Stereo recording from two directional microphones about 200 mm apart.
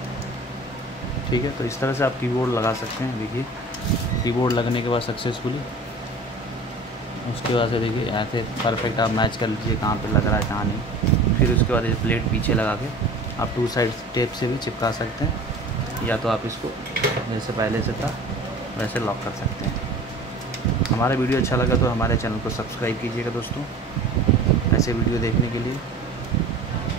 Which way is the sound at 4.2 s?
20° left (ahead or behind).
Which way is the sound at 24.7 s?
15° left (ahead or behind).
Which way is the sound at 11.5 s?
10° left (ahead or behind).